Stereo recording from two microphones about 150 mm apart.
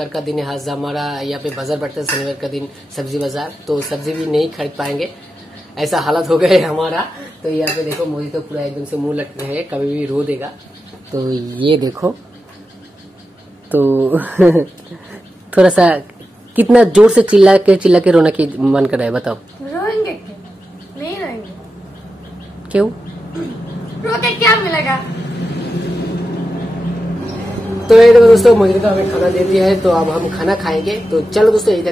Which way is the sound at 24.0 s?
20° left (ahead or behind).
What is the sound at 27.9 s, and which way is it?
A woman's voice, centre (ahead or behind).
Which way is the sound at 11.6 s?
35° right (ahead or behind).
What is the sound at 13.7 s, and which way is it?
Speech, 15° right (ahead or behind).